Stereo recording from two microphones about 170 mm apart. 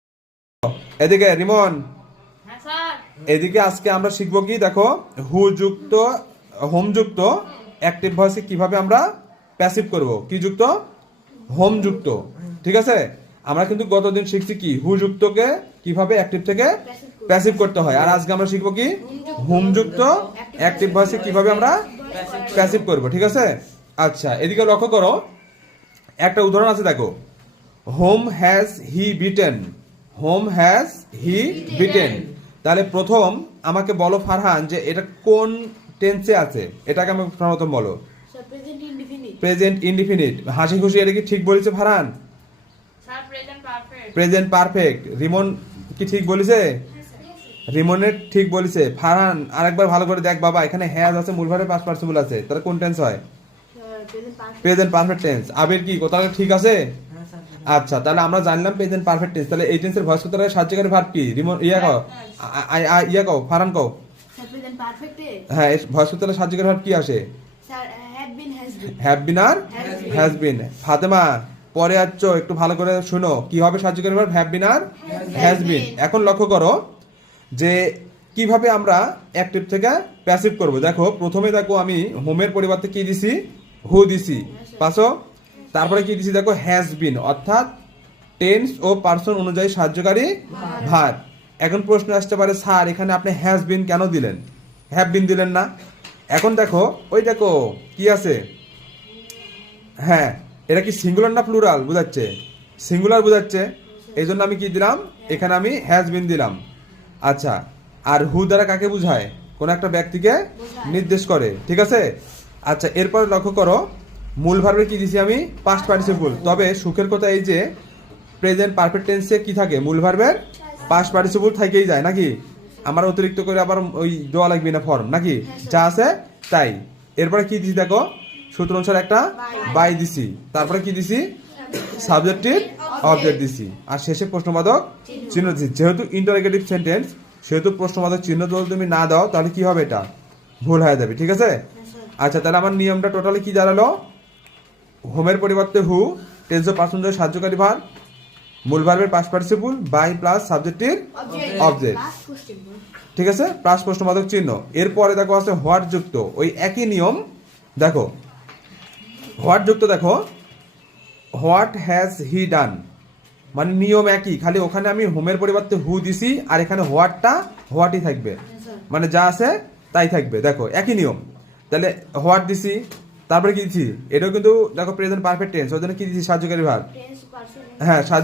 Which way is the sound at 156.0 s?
20° right (ahead or behind).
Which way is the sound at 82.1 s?
40° right (ahead or behind).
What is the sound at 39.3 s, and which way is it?
Speech, 20° right (ahead or behind).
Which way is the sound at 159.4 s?
15° right (ahead or behind).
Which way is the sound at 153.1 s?
20° right (ahead or behind).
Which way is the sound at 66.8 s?
25° right (ahead or behind).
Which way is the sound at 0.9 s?
15° right (ahead or behind).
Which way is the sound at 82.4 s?
25° right (ahead or behind).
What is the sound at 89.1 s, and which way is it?
A man's voice, 30° right (ahead or behind).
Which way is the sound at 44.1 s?
20° right (ahead or behind).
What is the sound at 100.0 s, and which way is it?
A man's voice, 15° right (ahead or behind).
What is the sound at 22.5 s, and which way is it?
Speech, 20° right (ahead or behind).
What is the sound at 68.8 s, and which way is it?
A man's voice, 25° right (ahead or behind).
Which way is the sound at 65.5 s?
20° right (ahead or behind).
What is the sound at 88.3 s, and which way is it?
A man's voice, 25° right (ahead or behind).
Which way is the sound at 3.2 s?
15° right (ahead or behind).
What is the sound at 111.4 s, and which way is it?
A man's voice, 20° right (ahead or behind).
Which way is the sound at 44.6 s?
20° right (ahead or behind).